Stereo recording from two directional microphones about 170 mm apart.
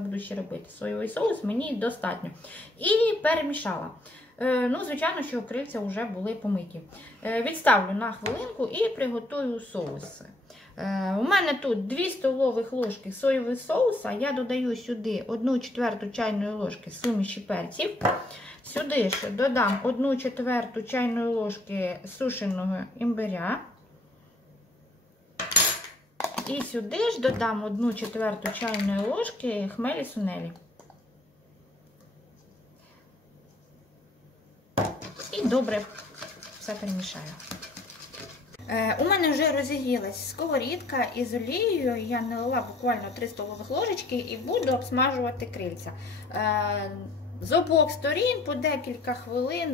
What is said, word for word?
буду ще робити. Соєвий соус мені достатньо. І перемішала. Ну, звичайно, що крильця вже були помиті. Відставлю на хвилинку і приготую соус. У мене тут дві столових ложки соєвого соуса. Я додаю сюди одну четверту чайної ложки суміші перців. Сюди ж додам одну четверту чайної ложки сушеного імбиря. І сюди ж додам одну четверту чайної ложки хмелі сунелі. І добре все перемішаю. Е, у мене вже розігрілась сковорідка із олією. Я налила буквально три столових ложечки і буду обсмажувати крильця. Е, з обох сторін по декілька хвилин.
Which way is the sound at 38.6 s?
70° left (ahead or behind).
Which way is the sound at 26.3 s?
5° left (ahead or behind).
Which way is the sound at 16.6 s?
5° left (ahead or behind).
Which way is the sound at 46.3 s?
85° left.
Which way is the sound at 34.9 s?
Centre (ahead or behind).